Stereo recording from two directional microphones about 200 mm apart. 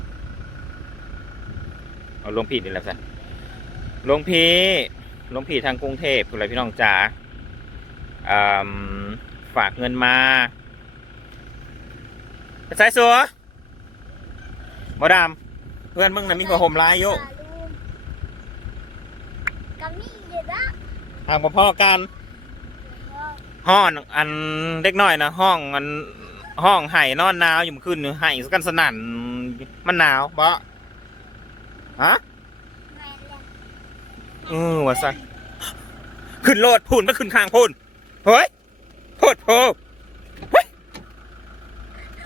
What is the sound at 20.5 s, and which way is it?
Vehicle, 20° right (ahead or behind).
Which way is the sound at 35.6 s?
Centre (ahead or behind).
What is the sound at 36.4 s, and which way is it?
Speech, 10° left (ahead or behind).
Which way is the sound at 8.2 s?
10° right (ahead or behind).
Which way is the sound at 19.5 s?
25° right (ahead or behind).